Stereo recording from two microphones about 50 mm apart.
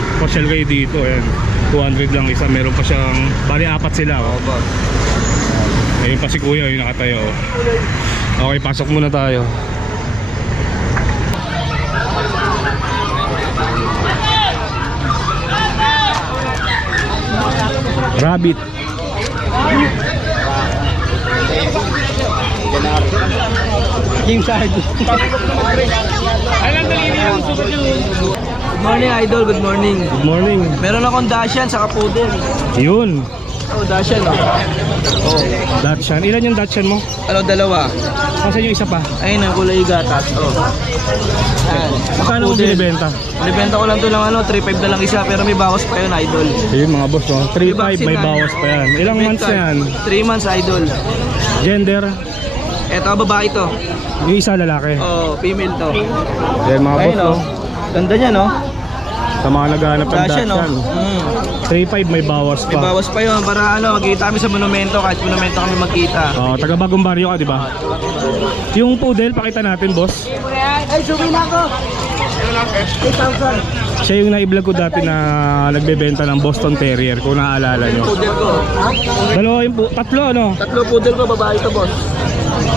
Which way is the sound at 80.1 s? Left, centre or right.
Left.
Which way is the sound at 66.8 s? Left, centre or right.
Left.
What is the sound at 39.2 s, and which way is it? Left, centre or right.
Speech, centre.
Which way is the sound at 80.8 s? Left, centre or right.
Left.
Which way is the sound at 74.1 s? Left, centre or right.
Left.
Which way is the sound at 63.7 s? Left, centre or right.
Left.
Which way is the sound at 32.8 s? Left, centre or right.
Left.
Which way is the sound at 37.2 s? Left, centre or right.
Centre.